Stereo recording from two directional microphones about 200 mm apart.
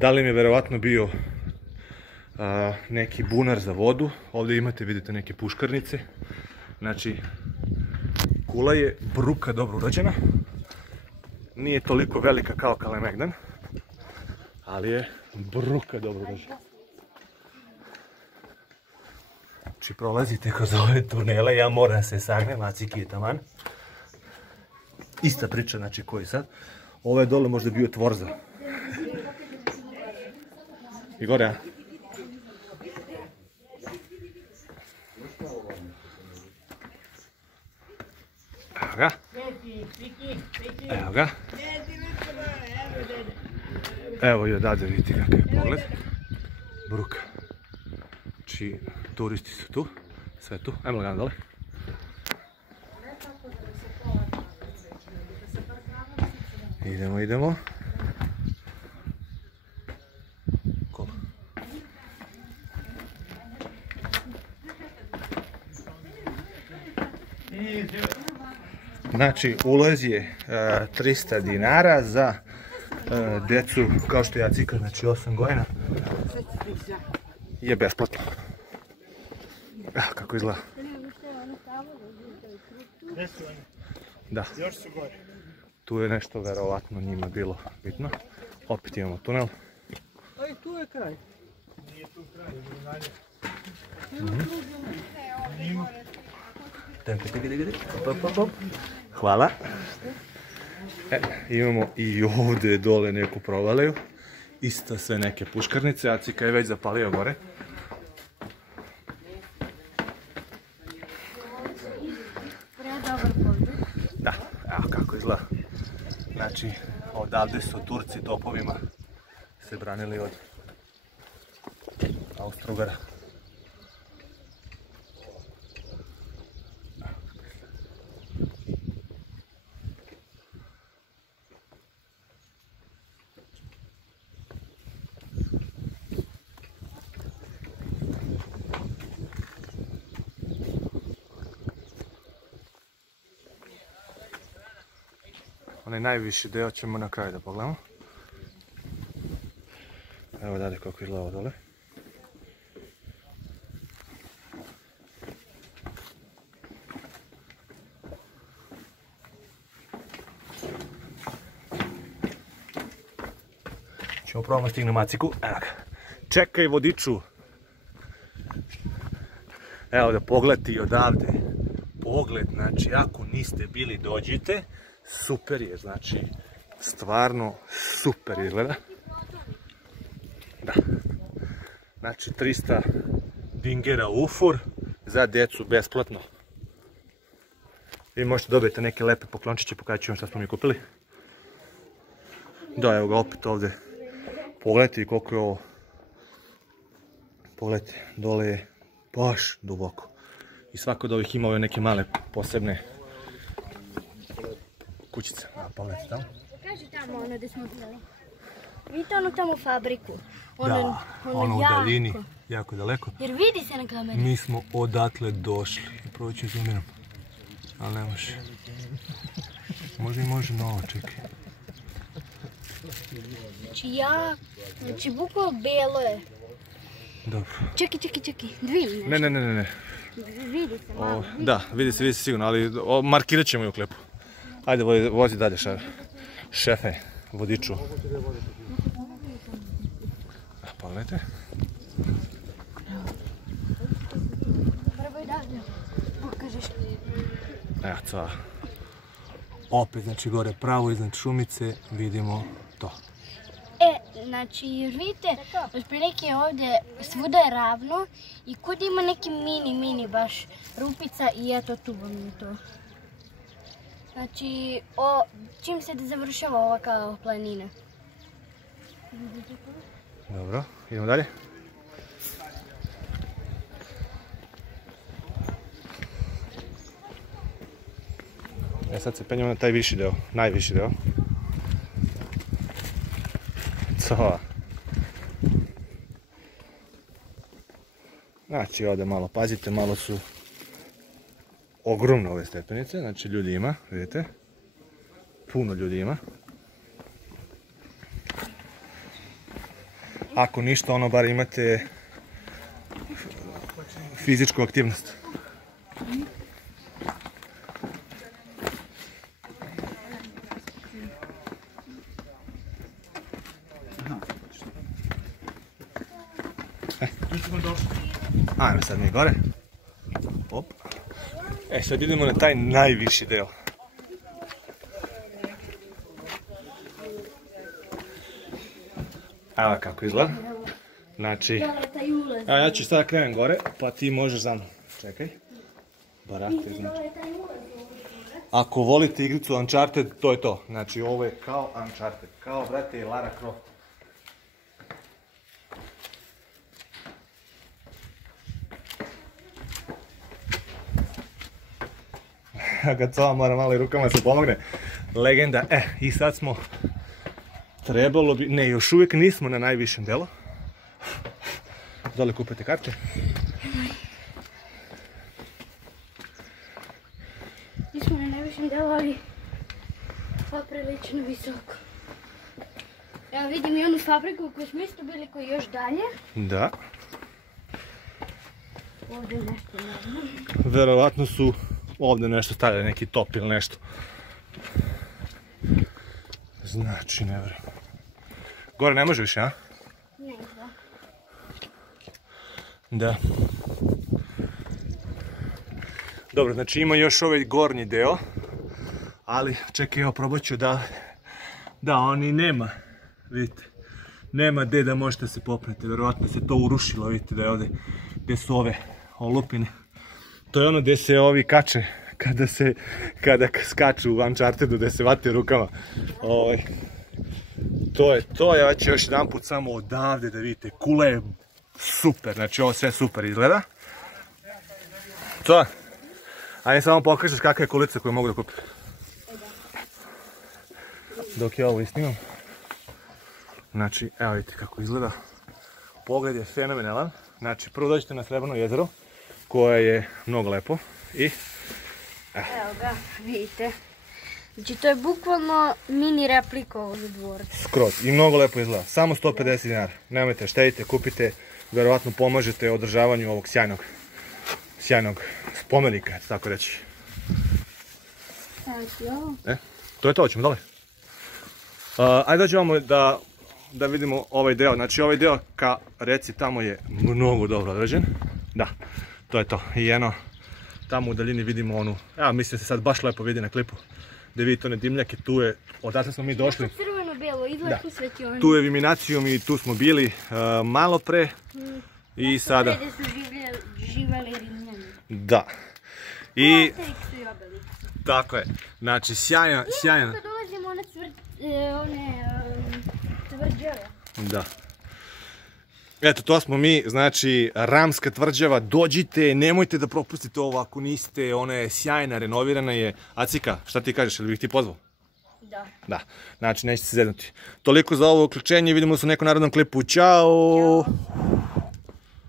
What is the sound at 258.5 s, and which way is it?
A woman's voice, 25° right (ahead or behind).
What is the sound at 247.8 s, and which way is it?
Speech, 10° right (ahead or behind).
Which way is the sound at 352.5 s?
15° right (ahead or behind).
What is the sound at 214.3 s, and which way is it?
Speech, 10° right (ahead or behind).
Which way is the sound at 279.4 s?
Centre (ahead or behind).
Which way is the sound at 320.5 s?
15° right (ahead or behind).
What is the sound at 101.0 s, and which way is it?
Speech, 10° right (ahead or behind).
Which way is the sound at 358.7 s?
10° right (ahead or behind).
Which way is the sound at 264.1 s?
30° right (ahead or behind).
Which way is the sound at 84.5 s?
55° right (ahead or behind).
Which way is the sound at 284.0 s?
10° right (ahead or behind).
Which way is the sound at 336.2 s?
30° right (ahead or behind).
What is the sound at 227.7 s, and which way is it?
Speech, 35° right (ahead or behind).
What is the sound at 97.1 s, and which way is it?
Speech, 10° right (ahead or behind).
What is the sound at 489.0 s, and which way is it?
Speech, 15° right (ahead or behind).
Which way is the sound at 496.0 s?
Centre (ahead or behind).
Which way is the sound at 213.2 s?
35° right (ahead or behind).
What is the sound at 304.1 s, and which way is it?
Speech, 10° right (ahead or behind).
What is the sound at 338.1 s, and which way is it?
Speech, 30° right (ahead or behind).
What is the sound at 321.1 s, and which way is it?
Speech, 25° right (ahead or behind).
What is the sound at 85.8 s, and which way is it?
Speech, 5° right (ahead or behind).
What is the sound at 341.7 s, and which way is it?
Speech, 5° right (ahead or behind).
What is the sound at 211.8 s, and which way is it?
Speech, 10° right (ahead or behind).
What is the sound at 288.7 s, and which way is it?
Speech, 15° right (ahead or behind).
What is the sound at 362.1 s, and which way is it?
Speech, 10° right (ahead or behind).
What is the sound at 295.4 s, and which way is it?
Speech, 10° left (ahead or behind).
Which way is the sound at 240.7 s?
Centre (ahead or behind).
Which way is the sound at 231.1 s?
Centre (ahead or behind).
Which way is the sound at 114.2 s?
10° right (ahead or behind).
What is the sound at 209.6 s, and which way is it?
Speech, 40° right (ahead or behind).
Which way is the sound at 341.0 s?
20° right (ahead or behind).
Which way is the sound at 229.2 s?
10° right (ahead or behind).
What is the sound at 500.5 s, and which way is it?
Speech, 20° right (ahead or behind).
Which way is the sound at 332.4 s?
30° right (ahead or behind).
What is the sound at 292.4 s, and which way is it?
Speech, 20° right (ahead or behind).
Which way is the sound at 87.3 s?
10° right (ahead or behind).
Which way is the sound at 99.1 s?
20° right (ahead or behind).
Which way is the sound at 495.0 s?
5° right (ahead or behind).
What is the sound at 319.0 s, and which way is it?
Speech, 15° right (ahead or behind).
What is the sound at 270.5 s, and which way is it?
Speech, 15° right (ahead or behind).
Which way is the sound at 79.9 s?
15° right (ahead or behind).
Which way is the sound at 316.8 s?
20° right (ahead or behind).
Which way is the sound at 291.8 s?
10° right (ahead or behind).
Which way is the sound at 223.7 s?
30° right (ahead or behind).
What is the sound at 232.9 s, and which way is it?
Speech, 5° left (ahead or behind).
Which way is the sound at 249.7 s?
10° right (ahead or behind).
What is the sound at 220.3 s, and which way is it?
Speech, 10° right (ahead or behind).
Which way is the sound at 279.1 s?
5° right (ahead or behind).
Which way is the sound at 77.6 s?
10° right (ahead or behind).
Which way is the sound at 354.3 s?
15° right (ahead or behind).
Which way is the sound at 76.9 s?
40° left (ahead or behind).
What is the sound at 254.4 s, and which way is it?
Speech, 30° right (ahead or behind).